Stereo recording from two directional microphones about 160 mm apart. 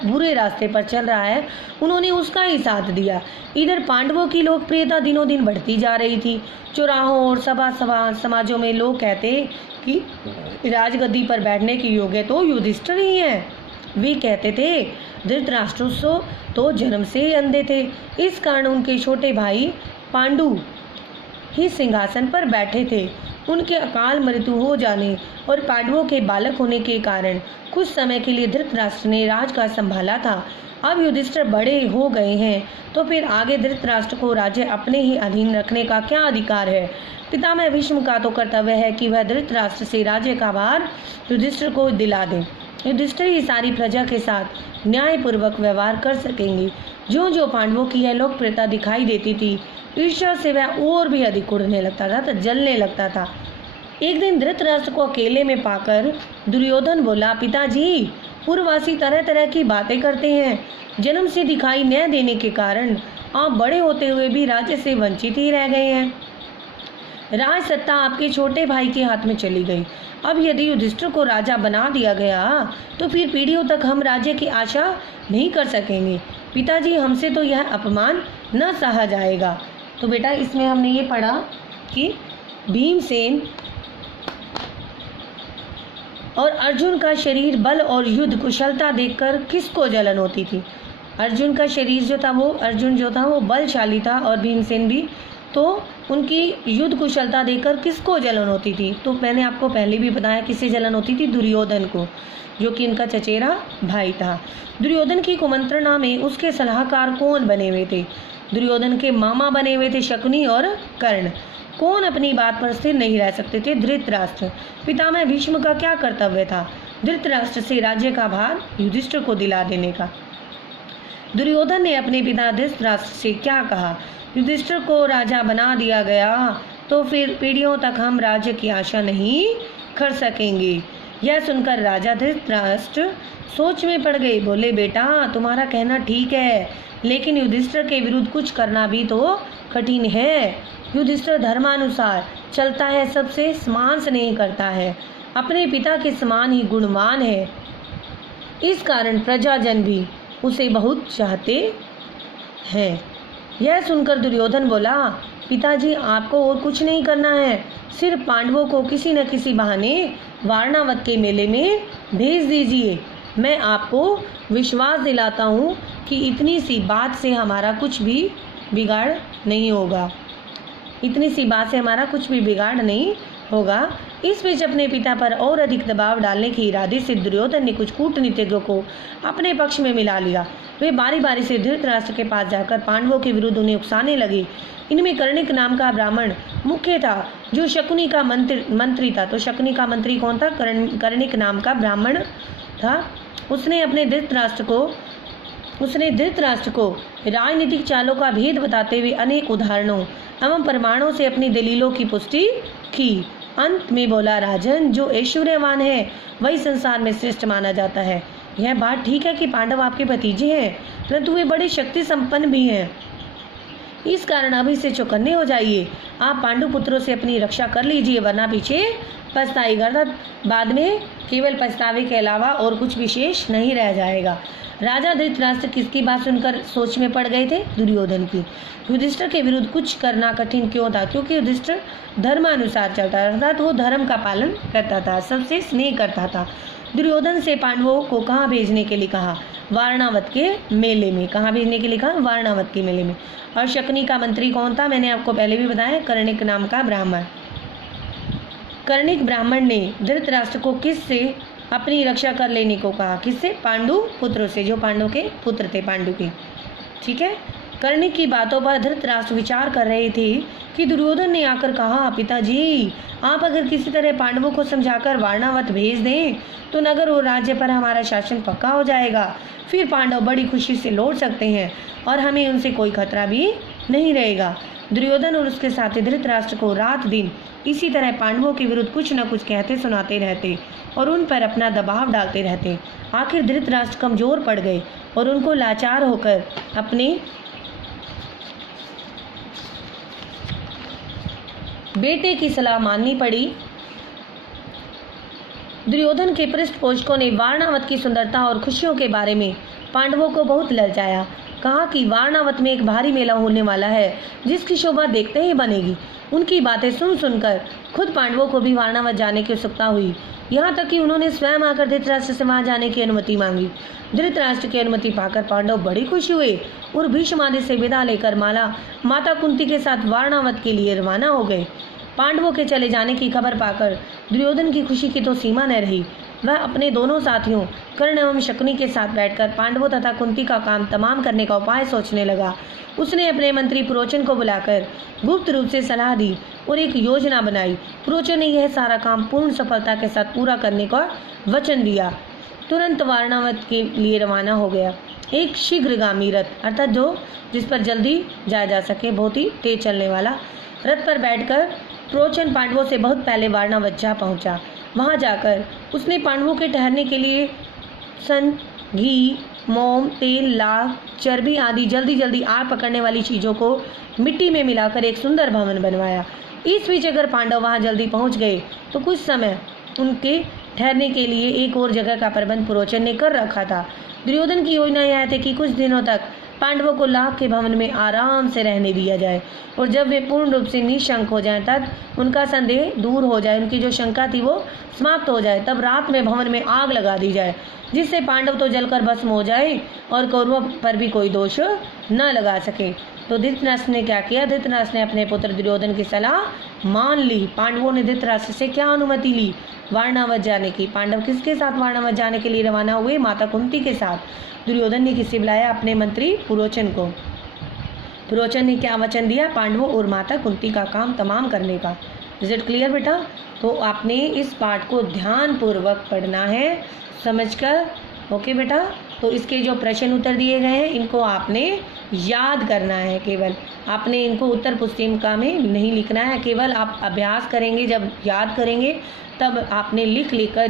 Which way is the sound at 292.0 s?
30° right (ahead or behind).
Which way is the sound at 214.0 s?
40° right (ahead or behind).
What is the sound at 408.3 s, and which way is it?
A woman's voice, 40° right (ahead or behind).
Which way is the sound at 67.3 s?
35° right (ahead or behind).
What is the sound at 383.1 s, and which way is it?
A woman's voice, 30° right (ahead or behind).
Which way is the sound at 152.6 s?
30° right (ahead or behind).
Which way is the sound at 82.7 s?
35° right (ahead or behind).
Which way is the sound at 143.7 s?
35° right (ahead or behind).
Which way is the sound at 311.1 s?
30° right (ahead or behind).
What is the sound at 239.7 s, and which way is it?
A woman's voice, 40° right (ahead or behind).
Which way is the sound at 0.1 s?
30° right (ahead or behind).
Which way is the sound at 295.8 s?
30° right (ahead or behind).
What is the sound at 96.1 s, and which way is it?
A woman's voice, 35° right (ahead or behind).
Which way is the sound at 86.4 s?
35° right (ahead or behind).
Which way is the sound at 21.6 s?
30° right (ahead or behind).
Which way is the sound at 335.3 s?
35° right (ahead or behind).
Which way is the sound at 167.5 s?
35° right (ahead or behind).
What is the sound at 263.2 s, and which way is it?
A woman's voice, 40° right (ahead or behind).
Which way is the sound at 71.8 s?
40° right (ahead or behind).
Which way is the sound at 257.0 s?
40° right (ahead or behind).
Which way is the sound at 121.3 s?
40° right (ahead or behind).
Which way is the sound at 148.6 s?
30° right (ahead or behind).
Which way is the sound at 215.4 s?
35° right (ahead or behind).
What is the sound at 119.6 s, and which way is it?
Speech, 40° right (ahead or behind).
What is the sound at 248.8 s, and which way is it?
A woman's voice, 40° right (ahead or behind).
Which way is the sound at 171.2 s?
35° right (ahead or behind).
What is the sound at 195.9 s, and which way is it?
A woman's voice, 35° right (ahead or behind).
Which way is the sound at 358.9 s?
35° right (ahead or behind).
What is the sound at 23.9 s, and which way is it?
A woman's voice, 35° right (ahead or behind).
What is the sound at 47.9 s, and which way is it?
A woman's voice, 35° right (ahead or behind).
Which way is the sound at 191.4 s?
35° right (ahead or behind).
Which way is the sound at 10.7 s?
40° right (ahead or behind).